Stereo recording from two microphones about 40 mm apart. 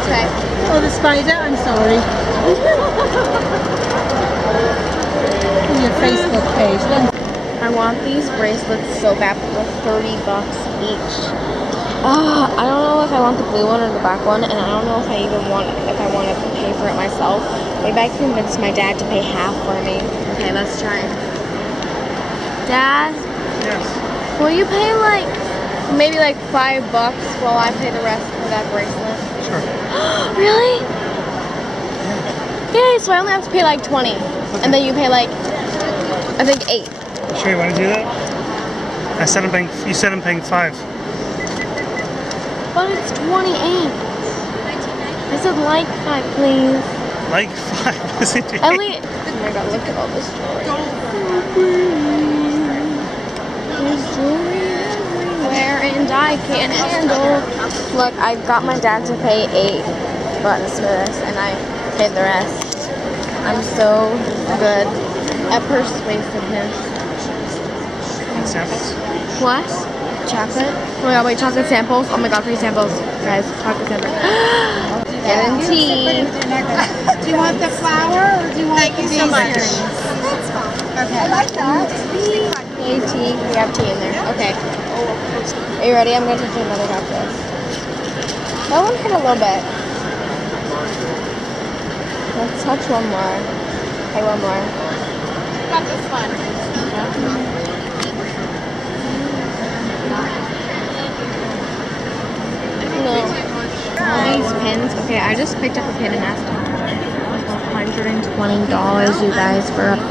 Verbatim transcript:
Oh, the spider, I'm sorry. Your Facebook page. I want these bracelets so bad, but they're thirty bucks each. Uh, I don't know if I want the blue one or the black one, and I don't know if I even want if I want to pay for it myself. Maybe I can convince my dad to pay half for me. Okay, let's try. Dad? Yes. Will you pay like maybe like five bucks while I pay the rest for that bracelet? Sure. Really? Yeah. Yay, so I only have to pay like twenty. Okay. And then you pay like I think eight. Sure you want to do that? I said I'm paying you said I'm paying five. But it's twenty-eight. I said like five, please. Like five? Is it eight? Ellie, oh my god, look at all this jewelry. There's jewelry everywhere and I can't handle. Look, I got my dad to pay eight bucks for this and I paid the rest. I'm so good at persuasiveness. And samples? What? Chocolate? Oh my god, wait, chocolate samples? Oh my god, free samples. Guys, chocolate samples. Getting tea. Do you want the flour or do you want Thank the you so much. That's fine. Okay. I like that. Hey, tea. We have tea in there. Okay. Are you ready? I'm going to teach you another half this. That one hit a little bit. Let's touch one more. Okay, one more. Got this one. No. All these pins. Okay, I just picked up a pin and asked one hundred twenty dollars, you guys, for a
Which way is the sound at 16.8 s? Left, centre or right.
Centre.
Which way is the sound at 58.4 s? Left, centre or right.
Centre.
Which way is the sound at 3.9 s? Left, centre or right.
Centre.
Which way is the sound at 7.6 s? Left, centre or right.
Centre.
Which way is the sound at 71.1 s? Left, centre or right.
Centre.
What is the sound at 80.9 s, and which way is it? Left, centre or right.
A woman's voice, centre.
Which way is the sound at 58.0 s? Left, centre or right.
Centre.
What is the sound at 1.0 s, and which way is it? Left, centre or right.
Speech, centre.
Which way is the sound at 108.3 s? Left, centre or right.
Centre.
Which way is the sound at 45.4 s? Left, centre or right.
Centre.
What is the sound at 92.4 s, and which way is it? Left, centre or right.
Speech, centre.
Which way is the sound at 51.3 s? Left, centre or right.
Centre.